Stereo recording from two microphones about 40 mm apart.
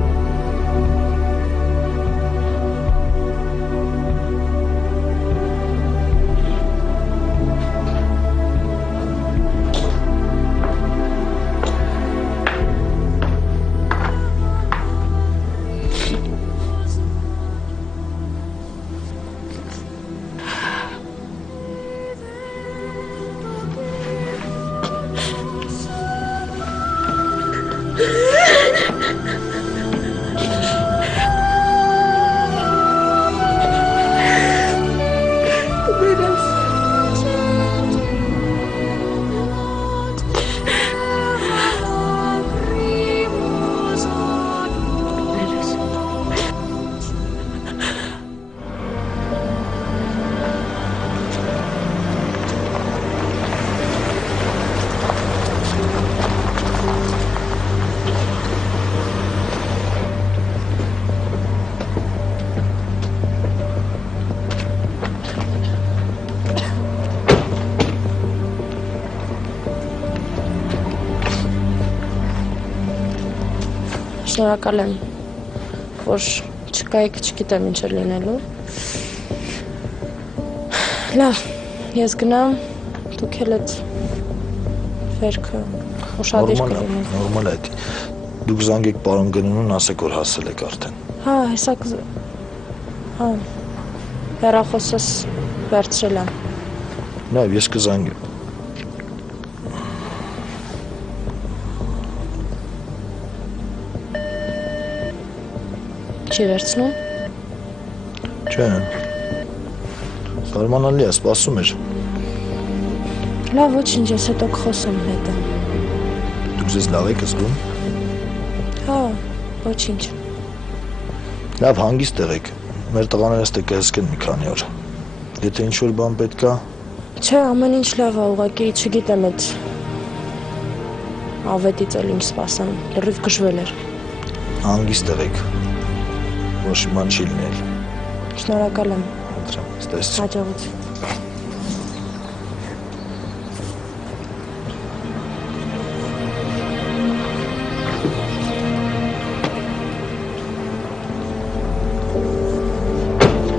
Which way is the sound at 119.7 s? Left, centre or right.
Centre.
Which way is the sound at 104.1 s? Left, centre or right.
Centre.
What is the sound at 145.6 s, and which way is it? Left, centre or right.
Music, centre.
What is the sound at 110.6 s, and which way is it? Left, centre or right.
Music, centre.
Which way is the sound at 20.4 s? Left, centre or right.
Centre.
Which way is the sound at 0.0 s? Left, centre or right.
Centre.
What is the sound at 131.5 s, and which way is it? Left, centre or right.
Speech, centre.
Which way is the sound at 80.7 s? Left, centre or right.
Centre.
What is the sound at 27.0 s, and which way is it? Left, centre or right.
Music, centre.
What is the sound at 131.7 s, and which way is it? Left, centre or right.
Speech, centre.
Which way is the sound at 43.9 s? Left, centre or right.
Centre.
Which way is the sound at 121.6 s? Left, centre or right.
Centre.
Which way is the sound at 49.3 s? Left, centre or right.
Centre.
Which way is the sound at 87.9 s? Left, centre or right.
Centre.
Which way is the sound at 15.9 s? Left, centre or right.
Centre.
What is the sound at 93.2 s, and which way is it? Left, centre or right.
Speech, centre.